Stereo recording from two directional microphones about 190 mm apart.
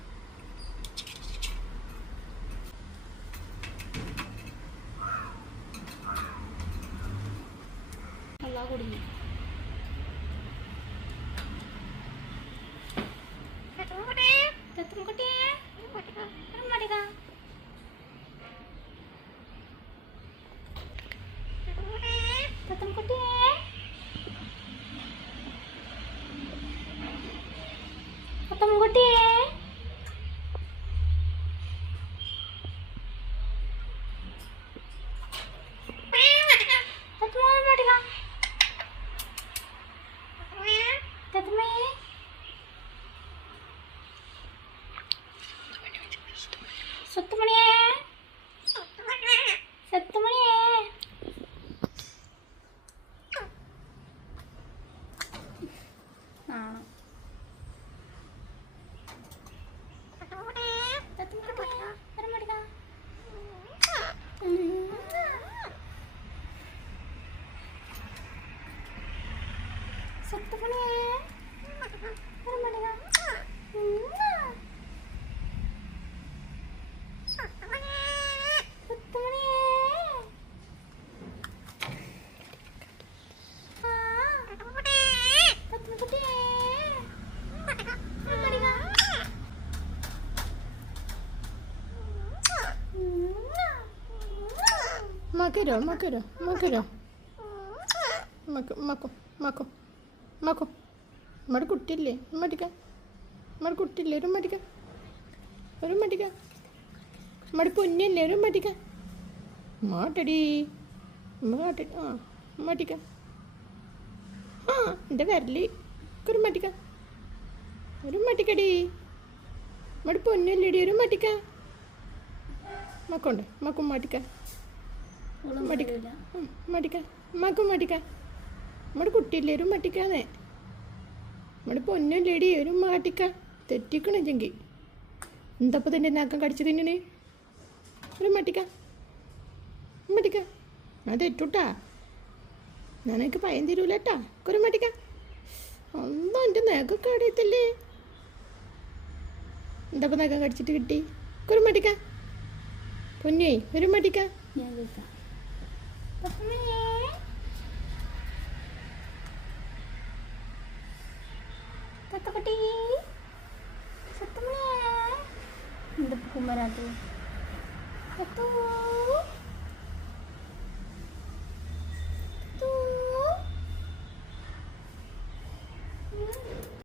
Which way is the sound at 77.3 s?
15° left (ahead or behind).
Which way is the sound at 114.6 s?
30° right (ahead or behind).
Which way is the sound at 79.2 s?
45° left (ahead or behind).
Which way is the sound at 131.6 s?
35° right (ahead or behind).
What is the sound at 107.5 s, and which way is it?
A woman's voice, 35° right (ahead or behind).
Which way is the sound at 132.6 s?
35° right (ahead or behind).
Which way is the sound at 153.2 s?
35° right (ahead or behind).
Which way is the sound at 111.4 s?
30° right (ahead or behind).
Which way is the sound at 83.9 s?
55° left (ahead or behind).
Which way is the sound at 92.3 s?
10° left (ahead or behind).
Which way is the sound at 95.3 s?
20° right (ahead or behind).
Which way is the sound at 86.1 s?
60° left (ahead or behind).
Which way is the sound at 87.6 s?
5° left (ahead or behind).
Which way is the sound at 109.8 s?
30° right (ahead or behind).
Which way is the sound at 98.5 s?
20° right (ahead or behind).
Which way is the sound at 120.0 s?
30° right (ahead or behind).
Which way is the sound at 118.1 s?
35° right (ahead or behind).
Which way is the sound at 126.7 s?
35° right (ahead or behind).